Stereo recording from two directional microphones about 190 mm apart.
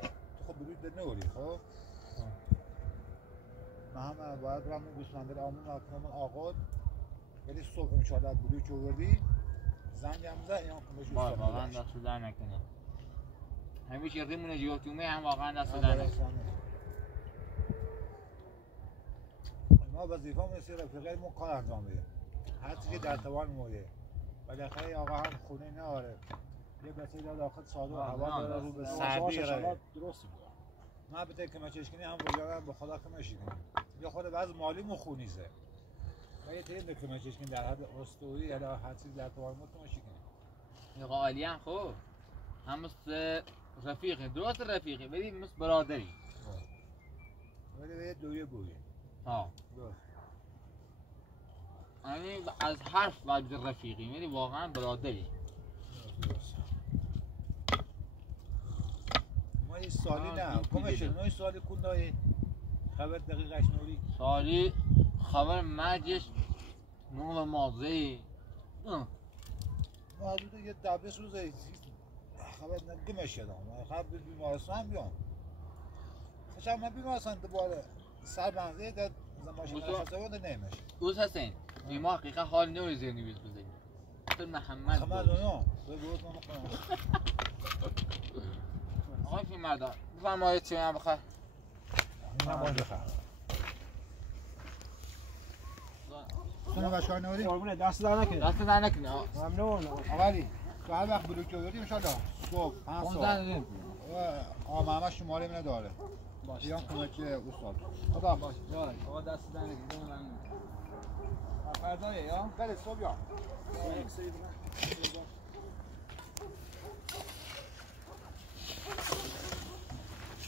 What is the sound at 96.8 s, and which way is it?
Speech, 15° right (ahead or behind).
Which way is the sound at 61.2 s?
10° right (ahead or behind).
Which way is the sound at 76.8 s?
20° right (ahead or behind).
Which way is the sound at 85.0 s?
15° right (ahead or behind).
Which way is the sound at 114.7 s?
45° right (ahead or behind).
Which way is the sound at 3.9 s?
15° right (ahead or behind).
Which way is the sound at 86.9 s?
Centre (ahead or behind).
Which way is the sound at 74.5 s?
15° right (ahead or behind).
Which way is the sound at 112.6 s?
5° left (ahead or behind).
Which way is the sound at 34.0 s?
15° right (ahead or behind).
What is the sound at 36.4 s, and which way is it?
Speech, 30° right (ahead or behind).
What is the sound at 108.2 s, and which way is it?
Speech, 10° left (ahead or behind).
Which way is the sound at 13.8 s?
Centre (ahead or behind).